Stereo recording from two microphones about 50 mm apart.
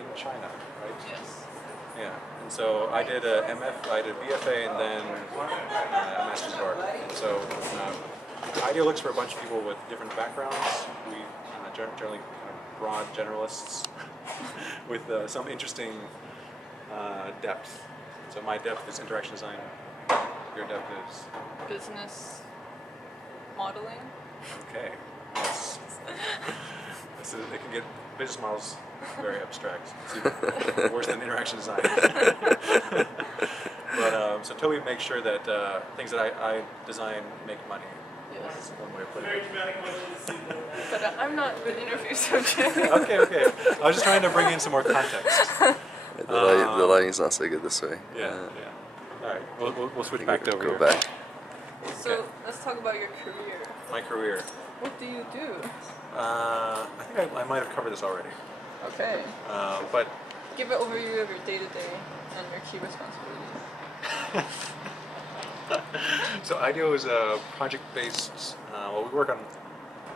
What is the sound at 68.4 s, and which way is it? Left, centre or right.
Speech, centre.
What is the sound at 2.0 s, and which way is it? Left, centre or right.
Speech, centre.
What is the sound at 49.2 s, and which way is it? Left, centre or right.
Speech, centre.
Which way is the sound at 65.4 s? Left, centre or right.
Centre.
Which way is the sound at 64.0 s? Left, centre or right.
Centre.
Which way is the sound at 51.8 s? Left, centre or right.
Right.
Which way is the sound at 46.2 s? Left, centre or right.
Centre.